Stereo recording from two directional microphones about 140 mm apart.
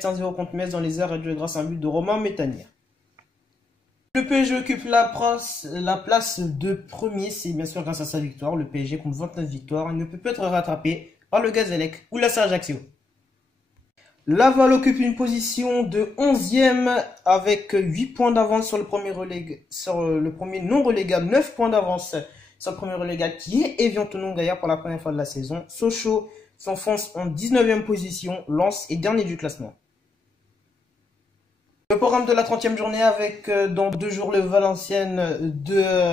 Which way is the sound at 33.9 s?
Centre (ahead or behind).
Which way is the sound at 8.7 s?
5° left (ahead or behind).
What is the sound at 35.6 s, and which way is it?
Speech, 25° left (ahead or behind).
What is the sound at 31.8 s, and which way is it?
Speech, 5° left (ahead or behind).